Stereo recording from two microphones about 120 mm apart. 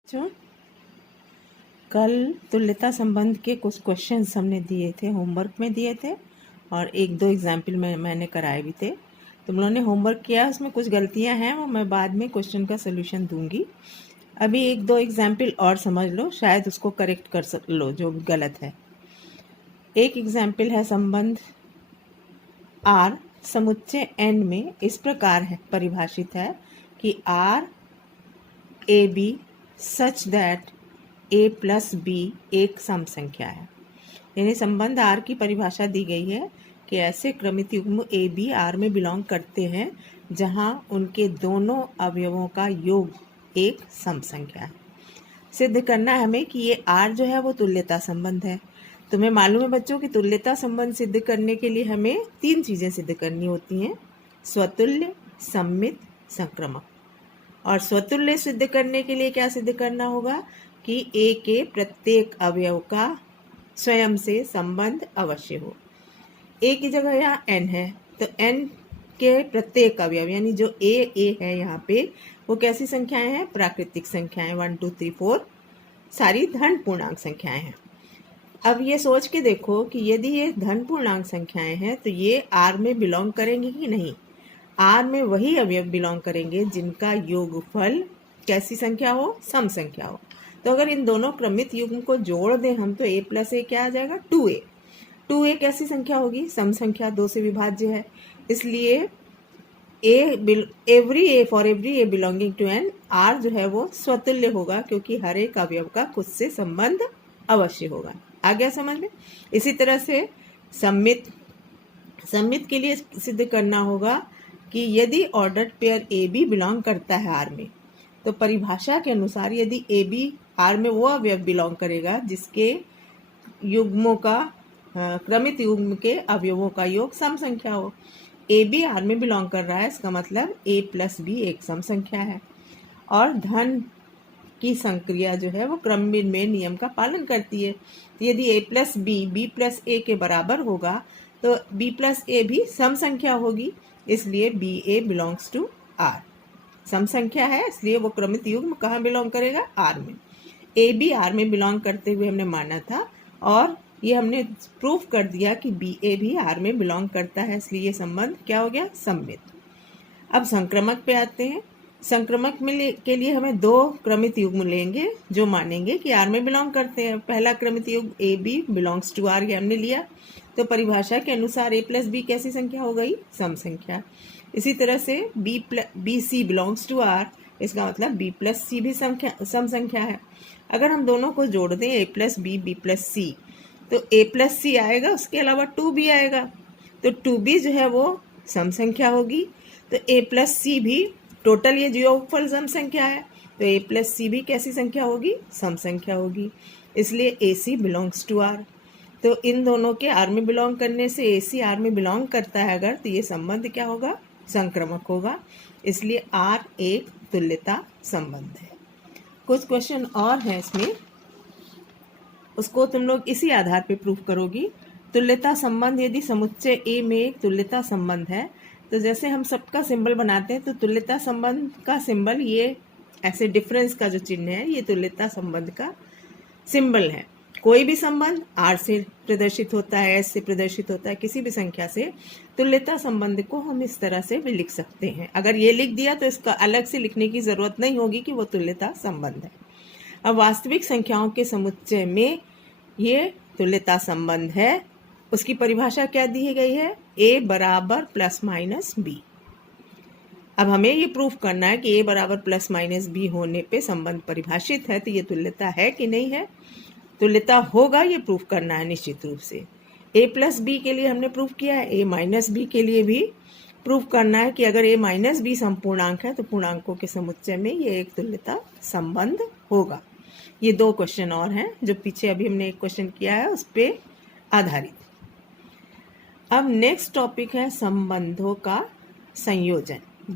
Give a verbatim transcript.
जो कल तुल्यता संबंध के कुछ क्वेश्चंस हमने दिए थे, होमवर्क में दिए थे और एक दो एग्जाम्पल में मैंने कराए भी थे। तुम लोगों ने होमवर्क किया, उसमें कुछ गलतियां हैं, वो मैं बाद में क्वेश्चन का सोल्यूशन दूंगी। अभी एक दो एग्जाम्पल और समझ लो, शायद उसको करेक्ट कर सक लो जो गलत है। एक एग्जाम्पल है संबंध आर समुच्चय एन में इस प्रकार है परिभाषित है कि R A B such that A plus B एक सम संख्या है। यानी संबंध आर की परिभाषा दी गई है कि ऐसे क्रमित युग्म ए बी आर में बिलोंग करते हैं जहां उनके दोनों अवयवों का योग एक सम संख्या है। सिद्ध करना है हमें कि ये आर जो है वो तुल्यता संबंध है। तुम्हें मालूम है बच्चों कि तुल्यता संबंध सिद्ध करने के लिए हमें तीन चीज़ें सिद्ध करनी होती हैं, स्वतुल्य, सममित, संक्रमक। और स्वतुल्य सिद्ध करने के लिए क्या सिद्ध करना होगा कि ए के प्रत्येक अवयव का स्वयं से संबंध अवश्य हो। ए की जगह यहाँ एन है तो एन के प्रत्येक अवयव यानी जो ए ए है यहाँ पे वो कैसी संख्याएं हैं, प्राकृतिक संख्याएं, वन टू थ्री फोर सारी धन पूर्णांक संख्याएं हैं। अब ये सोच के देखो कि यदि ये धन पूर्णांक संख्याएं हैं तो ये आर में बिलोंग करेंगे कि नहीं। आर में वही अवयव बिलोंग करेंगे जिनका योगफल कैसी संख्या हो, सम संख्या हो। तो अगर इन दोनों क्रमित युग्म को जोड़ दें हम तो ए प्लस ए क्या आ जाएगा, टू ए। टू ए कैसी संख्या होगी, सम संख्या, दो से विभाज्य है। इसलिए ए every A for every a belonging to N R जो है वो स्वतुल्य होगा क्योंकि हर एक अवयव का खुद से संबंध अवश्य होगा। आ गया समझ में। इसी तरह से सम्मित सम्मित के लिए सिद्ध करना होगा कि यदि ordered pair A B belong करता है आर में तो परिभाषा के अनुसार यदि ए बी आर में वो अवयव बिलोंग करेगा जिसके युग्मों का क्रमित युग्म के अवयवों का योग सम संख्या हो। ए बी आर में बिलोंग कर रहा है, इसका मतलब ए प्लस बी एक सम संख्या है और धन की संक्रिया जो है वो क्रमविन्मय में नियम का पालन करती है। तो यदि ए प्लस बी बी प्लस ए के बराबर होगा तो बी प्लस ए भी सम संख्या होगी, इसलिए B A belongs to are. सम संख्या है इसलिए वो क्रमित युग्म कहाँ बिलोंग करेगा, आर में। ए बी आर में बिलोंग करते हुए हमने माना था और ये हमने प्रूफ कर दिया कि बी ए भी आर में बिलोंग करता है, इसलिए ये संबंध क्या हो गया, सम्मित। अब संक्रमक पे आते हैं। संक्रमक में के लिए हमें दो क्रमित युग्म लेंगे जो मानेंगे कि आर में बिलोंग करते हैं। पहला क्रमित युग्म A B belongs to are, ये हमने लिया तो परिभाषा के अनुसार ए प्लस बी कैसी संख्या हो गई, सम संख्या। इसी तरह से B plus B C belongs to are, इसका मतलब बी प्लस सी भी संख्या सम संख्या है। अगर हम दोनों को जोड़ दें ए प्लस बी बी प्लस सी तो ए प्लस सी आएगा, उसके अलावा टू बी आएगा तो टू बी जो है वो सम संख्या होगी। तो ए प्लस सी भी टोटल ये योगफल सम संख्या है तो ए प्लस सी भी कैसी संख्या होगी, सम संख्या होगी, इसलिए ए सी बिलोंग्स टू आर। तो इन दोनों के आर में बिलोंग करने से ए सी आर में बिलोंग करता है अगर तो ये संबंध क्या होगा, संक्रमक होगा, इसलिए आर एक तुल्यता संबंध है। कुछ क्वेश्चन और हैं इसमें, उसको तुम लोग इसी आधार पे प्रूफ करोगी। तुल्यता संबंध यदि समुच्चय ए में एक तुल्यता संबंध है तो जैसे हम सबका सिंबल बनाते हैं तो तुल्यता संबंध का सिंबल ये ऐसे डिफरेंस का जो चिन्ह है ये तुल्यता संबंध का सिंबल है। कोई भी संबंध आर से प्रदर्शित होता है, एस से प्रदर्शित होता है, किसी भी संख्या से तुल्यता संबंध को हम इस तरह से भी लिख सकते हैं। अगर ये लिख दिया तो इसका अलग से लिखने की जरूरत नहीं होगी कि वो तुल्यता संबंध है। अब वास्तविक संख्याओं के समुच्चय में ये तुल्यता संबंध है, उसकी परिभाषा क्या दी गई है, ए बराबर प्लस माइनस बी। अब हमें ये प्रूफ करना है कि ए बराबर प्लस माइनस बी होने पे संबंध परिभाषित है तो ये तुल्यता है कि नहीं है। तुल्यता होगा ये प्रूफ करना है निश्चित रूप से। ए प्लस बी के लिए हमने प्रूफ किया है, ए माइनस बी के लिए भी प्रूफ करना है कि अगर ए माइनस बी समपूर्णांक है तो पूर्णांकों के समुच्चय में ये एक तुल्यता संबंध होगा। ये दो क्वेश्चन और हैं जो पीछे अभी हमने एक क्वेश्चन किया है उस पर आधारित। अब नेक्स्ट टॉपिक है संबंधों का संयोजन।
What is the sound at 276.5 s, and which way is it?
A woman's voice, 55° left (ahead or behind).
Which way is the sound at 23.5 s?
60° left (ahead or behind).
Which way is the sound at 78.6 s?
60° left (ahead or behind).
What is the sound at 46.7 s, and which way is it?
Speech, 90° left.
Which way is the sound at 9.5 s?
60° left (ahead or behind).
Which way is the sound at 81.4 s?
70° left (ahead or behind).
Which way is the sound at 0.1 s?
65° left (ahead or behind).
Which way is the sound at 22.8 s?
65° left (ahead or behind).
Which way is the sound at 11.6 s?
60° left (ahead or behind).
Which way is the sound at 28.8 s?
75° left (ahead or behind).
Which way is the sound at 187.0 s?
70° left (ahead or behind).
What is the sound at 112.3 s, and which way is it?
A woman's voice, 55° left (ahead or behind).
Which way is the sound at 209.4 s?
55° left (ahead or behind).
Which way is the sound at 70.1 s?
60° left (ahead or behind).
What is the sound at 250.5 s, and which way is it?
A woman's voice, 60° left (ahead or behind).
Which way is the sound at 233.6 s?
65° left (ahead or behind).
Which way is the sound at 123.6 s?
40° left (ahead or behind).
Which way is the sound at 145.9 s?
65° left (ahead or behind).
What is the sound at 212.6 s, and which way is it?
A woman's voice, 60° left (ahead or behind).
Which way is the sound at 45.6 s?
65° left (ahead or behind).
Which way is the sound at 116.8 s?
60° left (ahead or behind).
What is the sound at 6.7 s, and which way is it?
Speech, 85° left.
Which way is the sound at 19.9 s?
60° left (ahead or behind).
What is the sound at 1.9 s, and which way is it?
Speech, 85° left.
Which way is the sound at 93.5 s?
55° left (ahead or behind).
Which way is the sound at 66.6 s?
60° left (ahead or behind).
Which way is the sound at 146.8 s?
55° left (ahead or behind).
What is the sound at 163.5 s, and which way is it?
Speech, 50° left (ahead or behind).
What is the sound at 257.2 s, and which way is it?
A woman's voice, 60° left (ahead or behind).